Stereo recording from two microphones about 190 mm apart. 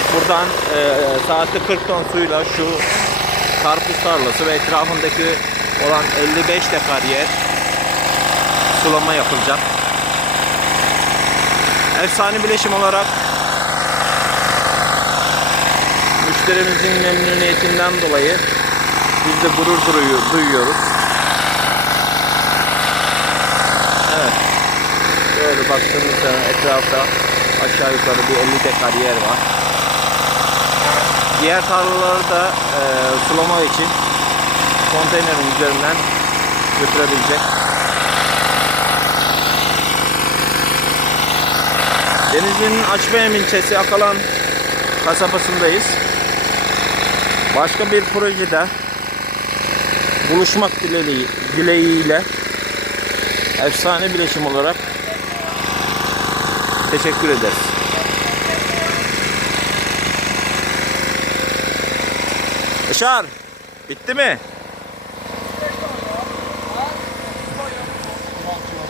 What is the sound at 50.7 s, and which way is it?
Speech, 55° right (ahead or behind).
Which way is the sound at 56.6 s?
25° right (ahead or behind).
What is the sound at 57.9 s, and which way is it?
Jackhammer, 45° right (ahead or behind).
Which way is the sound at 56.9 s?
10° right (ahead or behind).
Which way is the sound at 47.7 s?
60° right (ahead or behind).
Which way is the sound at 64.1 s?
5° right (ahead or behind).